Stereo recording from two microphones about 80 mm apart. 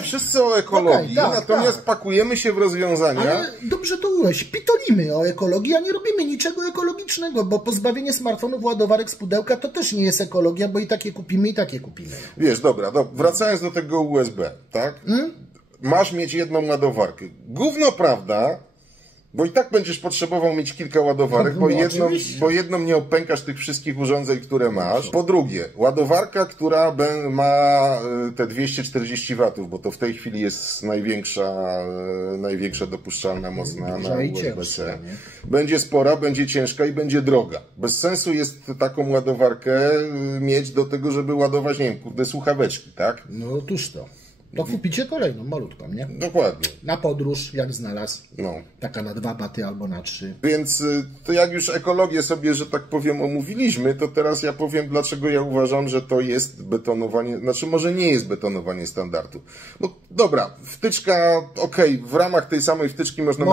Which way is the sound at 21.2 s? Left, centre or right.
Right.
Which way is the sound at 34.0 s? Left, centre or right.
Left.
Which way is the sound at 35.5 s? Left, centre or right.
Right.